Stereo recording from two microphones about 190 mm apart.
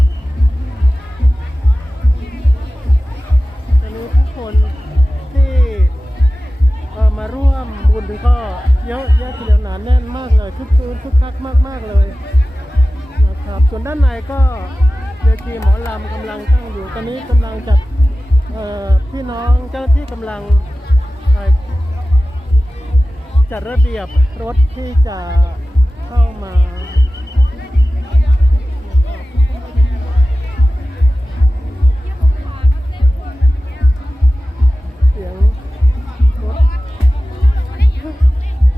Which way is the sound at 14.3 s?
15° left (ahead or behind).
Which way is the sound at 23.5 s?
10° left (ahead or behind).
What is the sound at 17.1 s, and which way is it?
Speech, 20° right (ahead or behind).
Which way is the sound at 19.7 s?
Centre (ahead or behind).